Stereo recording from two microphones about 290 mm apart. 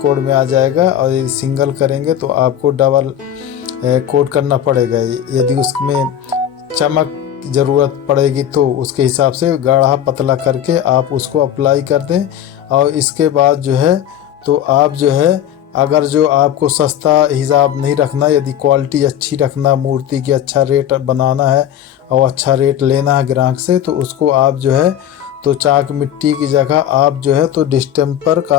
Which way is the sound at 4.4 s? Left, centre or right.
Right.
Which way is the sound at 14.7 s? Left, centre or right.
Right.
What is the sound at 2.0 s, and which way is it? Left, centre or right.
Speech, right.